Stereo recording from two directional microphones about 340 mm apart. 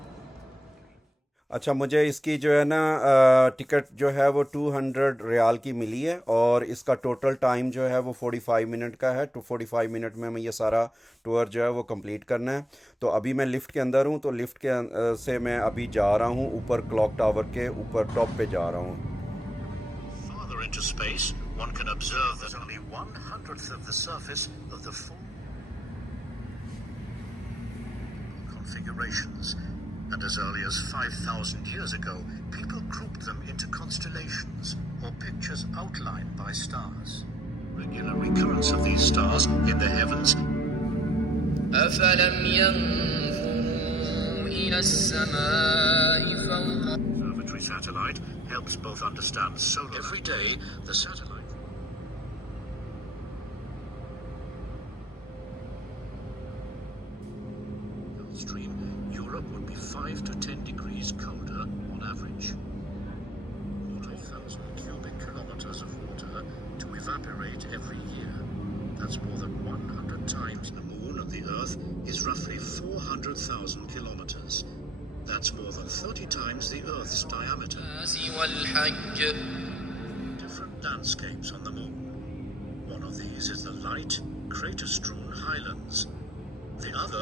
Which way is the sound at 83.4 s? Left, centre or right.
Centre.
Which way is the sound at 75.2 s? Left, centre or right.
Right.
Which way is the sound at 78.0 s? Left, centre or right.
Centre.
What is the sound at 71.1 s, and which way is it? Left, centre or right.
Speech, right.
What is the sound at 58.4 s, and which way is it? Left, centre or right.
Vehicle, centre.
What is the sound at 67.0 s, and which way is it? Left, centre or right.
Speech, centre.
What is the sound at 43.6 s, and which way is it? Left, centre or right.
Mantra, centre.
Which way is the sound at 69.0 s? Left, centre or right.
Centre.